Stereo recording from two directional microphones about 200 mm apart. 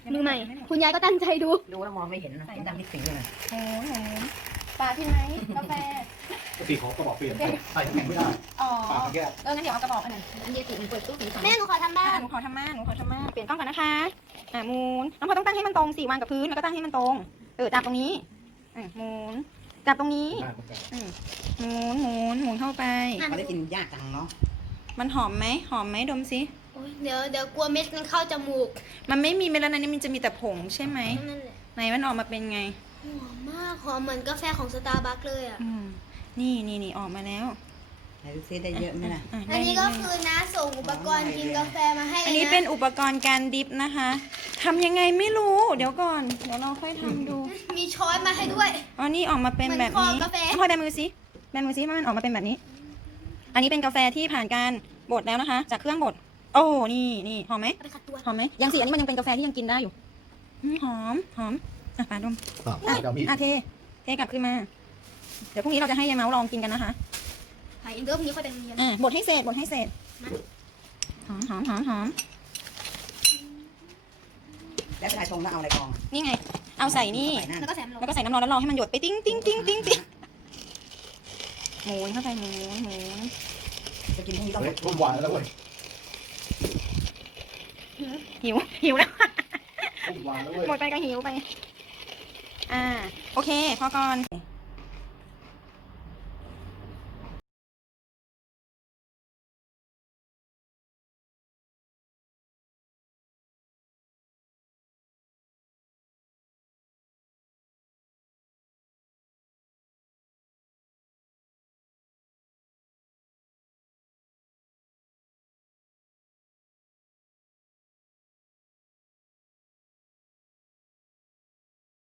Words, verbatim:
มือใหม่คุณยายก็ตั้งใจดูดูแล้วมองไม่เห็นนะเห็นดำนิดสีเลยโอ้โหปลาที่ไหนกาแฟปกติของกระบอกเปลี่ยนใส่แข็งไม่ได้อ๋อเอองั้นเดี๋ยวเอากระบอกอันนั้นเยติเปิดตู้สีแม่หนูขอทำบ้านหนูขอทำบ้านหนูขอทำบ้านเปลี่ยนกล้องก่อนนะคะอ่าหมุนน้องพอต้องตั้งให้มันตรงสี่วางกับพื้นแล้วก็ตั้งให้มันตรงเออจับตรงนี้อ่าหมุนจับตรงนี้หมุนหมุนหมุนเข้าไปมันได้กินยากจังเนาะมันหอมไหมหอมไหมดมสิเดี๋ยวเดี๋ยวกลัวเม็ดมันเข้าจมูกมันไม่มีเม็ดแล้วนะนี่มันจะมีแต่ผงใช่ไหมไหนมันออกมาเป็นไงหอมมากหอมเหมือนกาแฟของสตาร์บัคเลยอ่ะนี่นี่นี่ออกมาแล้วไหนดูซิได้เยอะไหมล่ะอันนี้ก็คือน้าส่งอุปกรณ์กินกาแฟมาให้อันนี้เป็นอุปกรณ์การดิฟนะคะทำยังไงไม่รู้เดี๋ยวก่อนเดี๋ยวเราค่อยทำดูมีช้อนมาให้ด้วยอ๋อนี่ออกมาเป็นแบบนี้พอแบมือซิแบมือซิมันออกมาเป็นแบบนี้อันนี้เป็นกาแฟที่ผ่านการบดแล้วนะคะจากเครื่องบดโอ้นี่นี่หอมไหมหอมไหมยังสิอันนี้มันยังเป็นกาแฟที่ยังกินได้อยู่หอมหอมอ่ะปาดมอ่ะเทเทกลับขึ้นมาเดี๋ยวพรุ่งนี้เราจะให้ยายเมาส์ลองกินกันนะคะถ่ายอินเตอร์พรุ่งนี้ค่อยเป็นเรียนอ่ะบดให้เสร็จบดให้เสร็จหอมหอมหอมหอมแล้วจะชงแล้วเอาอะไรกองนี่ไงเอาใส่นี่แล้วก็ใส่แล้วก็ใส่น้ำร้อนแล้วรอให้มันหยดไปติ้งติ้งติ้งติ้งติ้งหมุนเข้าไปหมุนหมุนจะกินพรุ่งนี้ต้องต้มหวานแล้วเว้ยหิวหิวแล้วหมดไปก็หิวไปอ่าโอเคพอก่อน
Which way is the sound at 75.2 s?
40° left (ahead or behind).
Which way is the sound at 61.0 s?
5° left (ahead or behind).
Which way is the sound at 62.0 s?
5° left (ahead or behind).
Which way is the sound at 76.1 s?
Centre (ahead or behind).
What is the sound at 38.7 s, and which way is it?
A woman's voice, 5° left (ahead or behind).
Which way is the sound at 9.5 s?
5° left (ahead or behind).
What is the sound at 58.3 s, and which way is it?
Speech, 20° left (ahead or behind).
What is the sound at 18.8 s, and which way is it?
Speech, 5° right (ahead or behind).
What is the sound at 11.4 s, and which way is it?
Speech, 10° left (ahead or behind).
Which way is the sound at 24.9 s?
5° right (ahead or behind).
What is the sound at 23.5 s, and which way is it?
Speech, 40° left (ahead or behind).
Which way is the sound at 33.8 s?
10° left (ahead or behind).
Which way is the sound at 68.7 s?
25° left (ahead or behind).